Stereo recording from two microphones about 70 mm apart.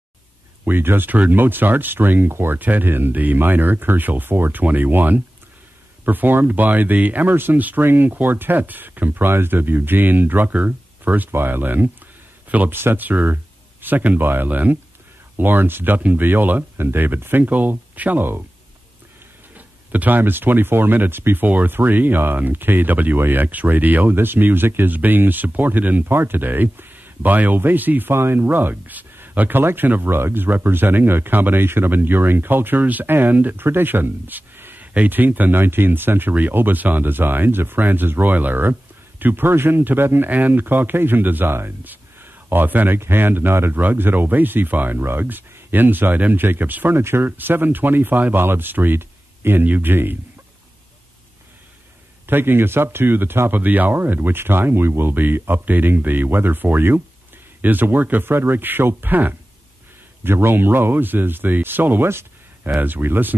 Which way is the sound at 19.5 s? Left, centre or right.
Right.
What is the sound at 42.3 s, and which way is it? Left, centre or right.
Speech, right.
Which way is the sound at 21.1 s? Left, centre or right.
Right.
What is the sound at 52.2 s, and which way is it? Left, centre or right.
Speech, right.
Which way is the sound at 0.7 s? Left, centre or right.
Right.